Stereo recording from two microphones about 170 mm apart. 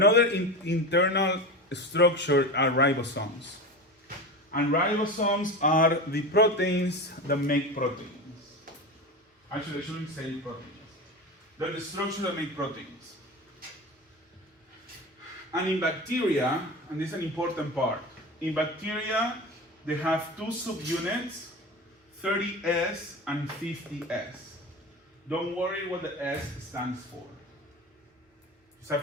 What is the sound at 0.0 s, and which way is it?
A man's voice, 80° left.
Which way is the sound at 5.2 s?
50° left (ahead or behind).